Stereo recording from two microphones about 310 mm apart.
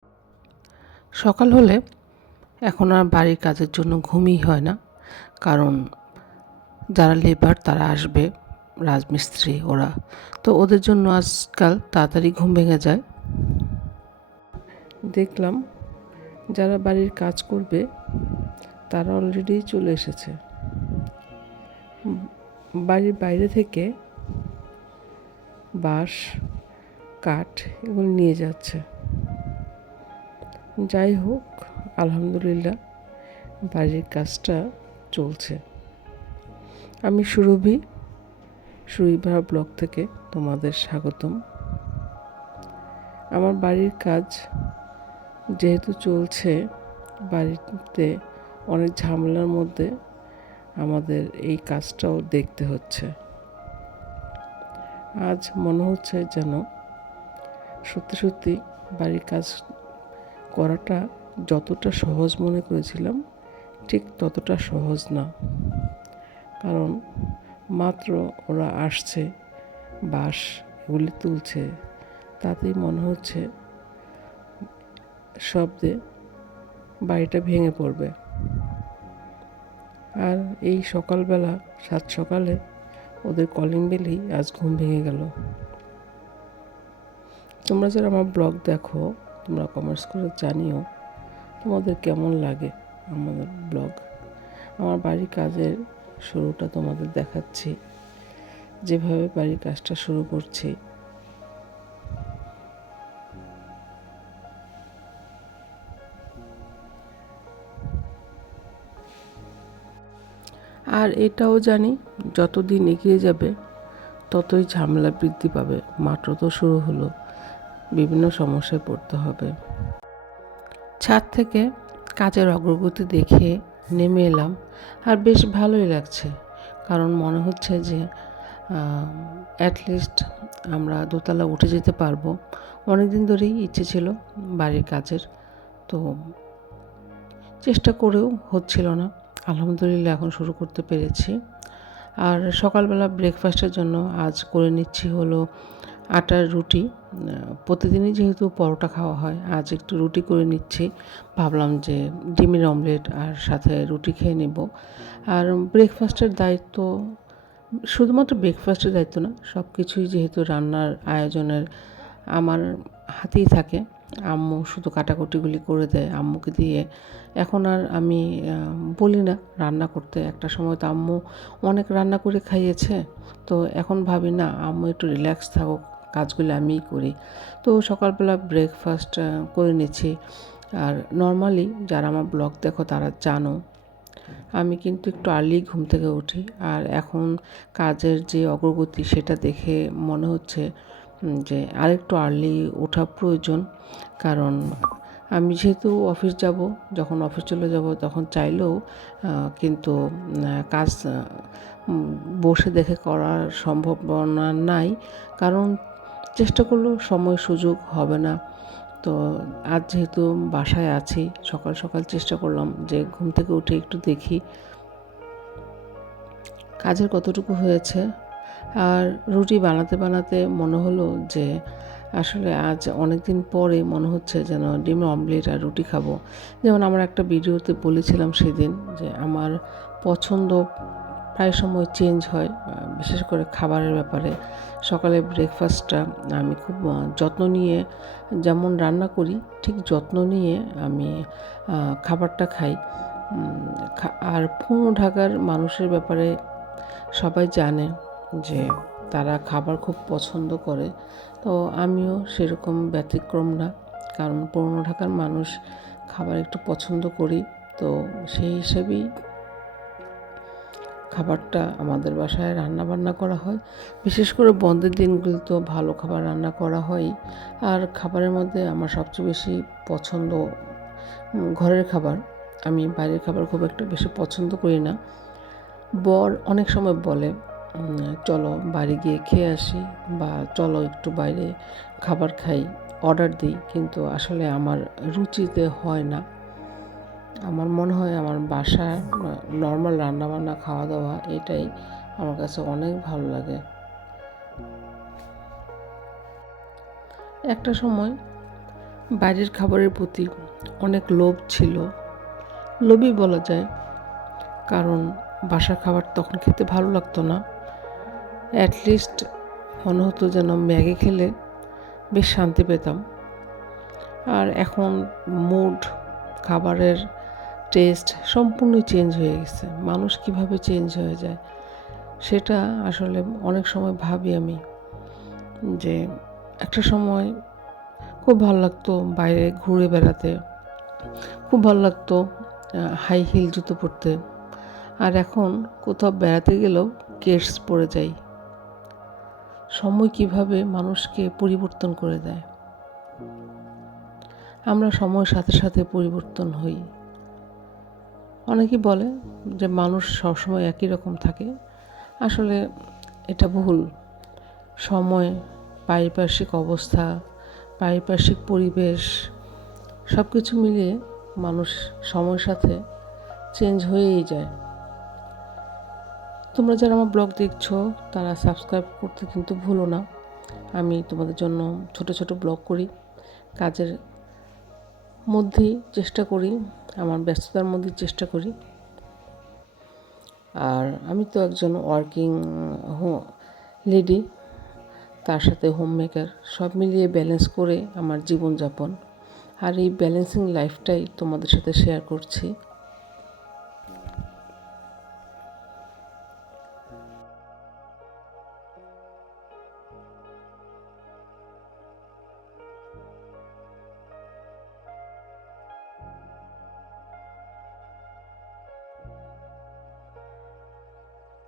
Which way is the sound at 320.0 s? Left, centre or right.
Centre.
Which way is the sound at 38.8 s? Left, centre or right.
Right.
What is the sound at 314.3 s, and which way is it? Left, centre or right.
Speech, right.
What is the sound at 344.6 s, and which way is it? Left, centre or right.
A man's voice, centre.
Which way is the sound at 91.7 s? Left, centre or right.
Right.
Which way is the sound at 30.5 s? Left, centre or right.
Right.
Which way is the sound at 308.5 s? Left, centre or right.
Right.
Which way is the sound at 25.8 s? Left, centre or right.
Right.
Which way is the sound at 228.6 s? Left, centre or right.
Centre.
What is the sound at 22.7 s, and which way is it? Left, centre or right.
Speech, right.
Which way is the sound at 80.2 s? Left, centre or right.
Right.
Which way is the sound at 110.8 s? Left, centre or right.
Right.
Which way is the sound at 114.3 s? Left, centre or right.
Right.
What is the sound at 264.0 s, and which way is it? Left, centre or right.
Speech, right.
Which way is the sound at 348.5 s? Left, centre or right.
Right.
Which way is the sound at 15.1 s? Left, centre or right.
Right.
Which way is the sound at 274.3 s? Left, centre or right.
Centre.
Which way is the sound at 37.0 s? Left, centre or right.
Right.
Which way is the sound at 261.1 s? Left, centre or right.
Centre.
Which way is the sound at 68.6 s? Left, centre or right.
Right.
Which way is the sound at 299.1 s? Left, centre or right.
Right.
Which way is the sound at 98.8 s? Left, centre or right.
Right.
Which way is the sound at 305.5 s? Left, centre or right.
Right.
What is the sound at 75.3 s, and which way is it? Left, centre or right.
Speech, right.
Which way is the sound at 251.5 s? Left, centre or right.
Centre.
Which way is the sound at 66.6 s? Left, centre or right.
Right.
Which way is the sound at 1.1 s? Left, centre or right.
Right.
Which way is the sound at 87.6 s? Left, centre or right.
Right.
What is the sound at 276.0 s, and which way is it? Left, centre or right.
Speech, centre.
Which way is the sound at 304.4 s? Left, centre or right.
Right.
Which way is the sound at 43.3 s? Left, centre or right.
Right.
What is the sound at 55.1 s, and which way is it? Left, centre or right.
Speech, right.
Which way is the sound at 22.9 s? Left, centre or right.
Right.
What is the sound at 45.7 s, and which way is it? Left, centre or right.
Speech, right.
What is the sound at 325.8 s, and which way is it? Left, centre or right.
Speech, right.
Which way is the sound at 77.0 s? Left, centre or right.
Right.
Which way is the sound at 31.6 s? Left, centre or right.
Right.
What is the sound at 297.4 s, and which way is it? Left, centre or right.
Speech, centre.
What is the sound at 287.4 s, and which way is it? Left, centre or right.
Speech, centre.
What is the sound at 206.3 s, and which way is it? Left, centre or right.
Speech, right.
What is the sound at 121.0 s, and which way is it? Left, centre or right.
Speech, right.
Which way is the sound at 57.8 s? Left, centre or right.
Right.